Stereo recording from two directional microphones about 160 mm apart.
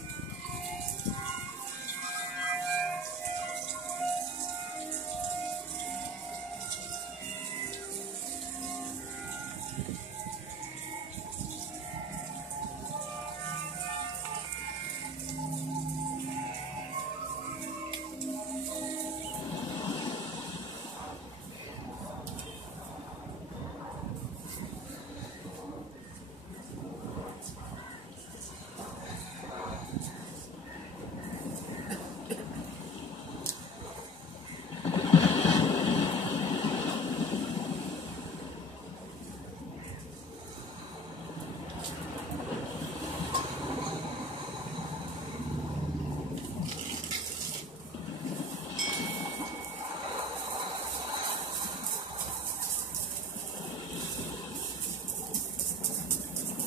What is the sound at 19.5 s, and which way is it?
Train, 30° left (ahead or behind).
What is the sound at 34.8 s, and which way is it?
Vehicle, 35° left (ahead or behind).